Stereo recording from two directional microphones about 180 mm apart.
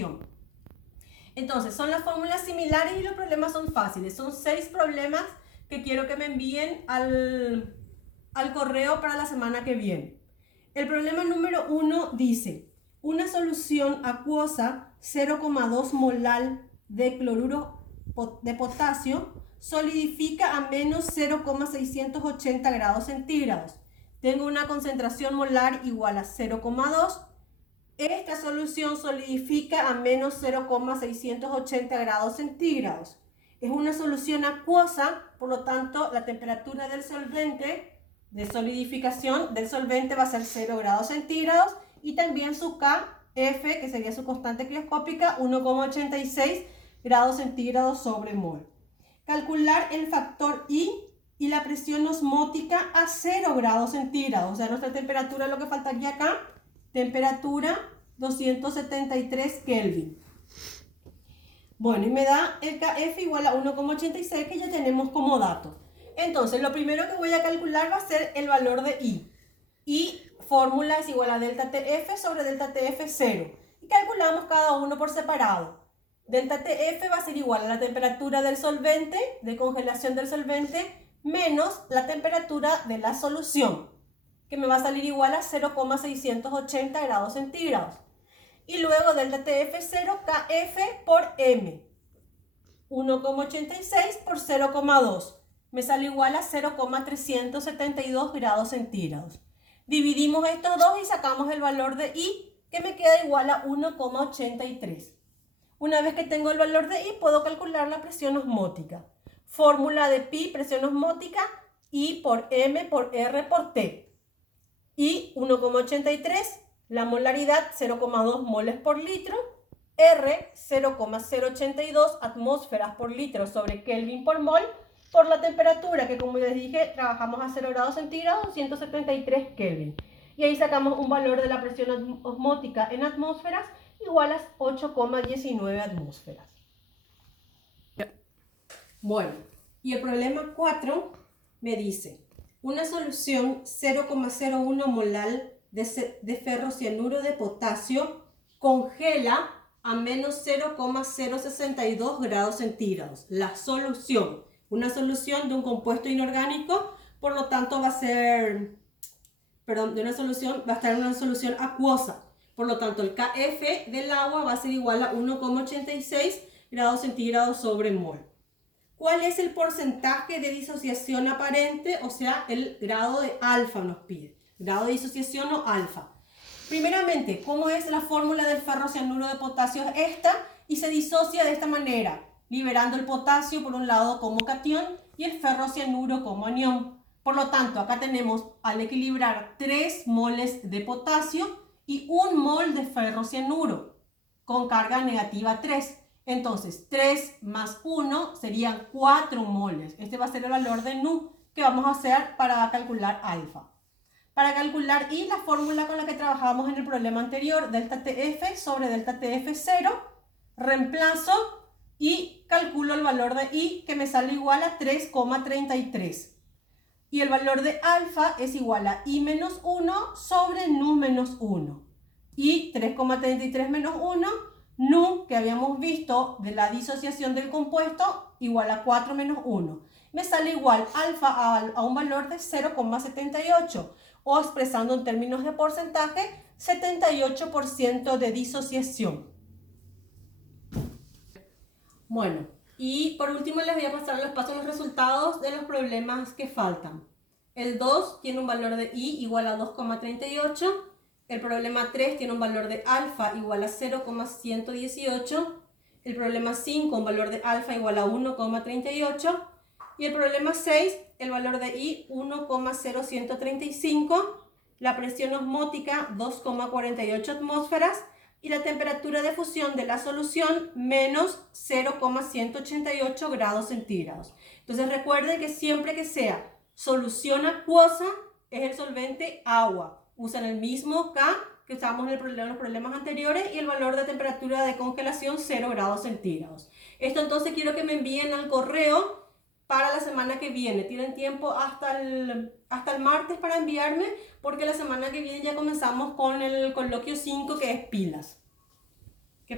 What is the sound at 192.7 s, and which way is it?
A woman's voice, 20° left (ahead or behind).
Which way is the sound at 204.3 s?
25° left (ahead or behind).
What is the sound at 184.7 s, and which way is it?
A woman's voice, 25° left (ahead or behind).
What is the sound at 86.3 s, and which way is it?
A woman's voice, 10° left (ahead or behind).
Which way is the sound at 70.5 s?
30° left (ahead or behind).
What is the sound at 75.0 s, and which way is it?
Speech, 35° left (ahead or behind).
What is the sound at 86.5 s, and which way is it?
A woman's voice, 30° left (ahead or behind).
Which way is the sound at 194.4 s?
20° left (ahead or behind).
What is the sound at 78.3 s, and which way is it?
A woman's voice, 20° left (ahead or behind).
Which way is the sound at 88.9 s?
15° left (ahead or behind).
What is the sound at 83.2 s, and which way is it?
A woman's voice, 25° left (ahead or behind).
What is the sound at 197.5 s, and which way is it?
A woman's voice, 20° left (ahead or behind).